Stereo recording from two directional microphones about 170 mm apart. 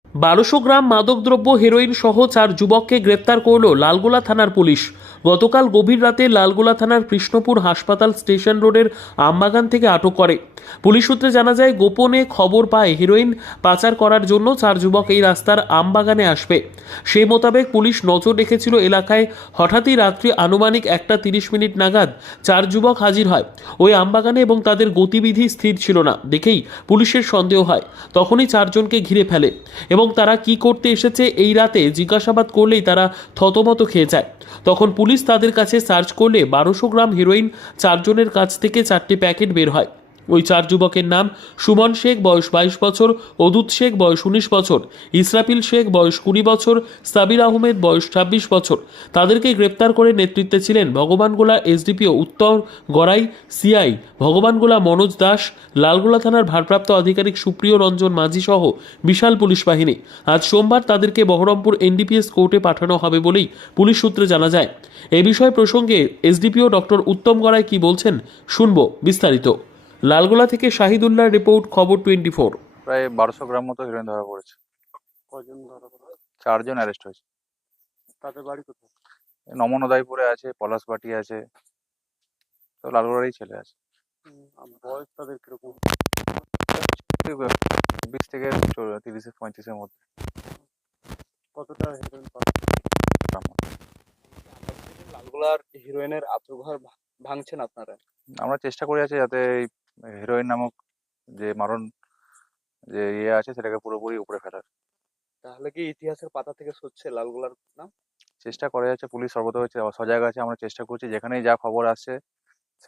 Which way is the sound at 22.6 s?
20° left (ahead or behind).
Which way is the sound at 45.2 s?
25° left (ahead or behind).